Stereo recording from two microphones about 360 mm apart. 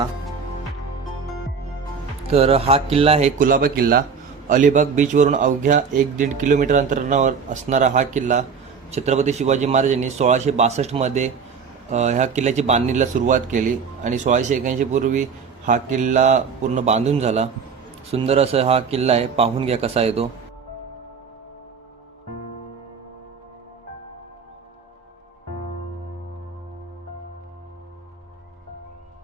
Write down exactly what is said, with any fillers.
तर हा किल्ला आहे कुलाबा किल्ला. अलिबाग बीचवरून अवघ्या एक दीड किलोमीटर अंतरावर असणारा हा किल्ला छत्रपती शिवाजी महाराजांनी सोळाशे बासष्टमध्ये ह्या किल्ल्याची बांधणीला सुरुवात केली आणि सोळाशे एक्याऐंशी पूर्वी हा किल्ला पूर्ण बांधून झाला. सुंदर असं हा किल्ला आहे, पाहून घ्या कसा आहे तो.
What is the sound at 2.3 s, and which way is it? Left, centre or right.
A man's voice, centre.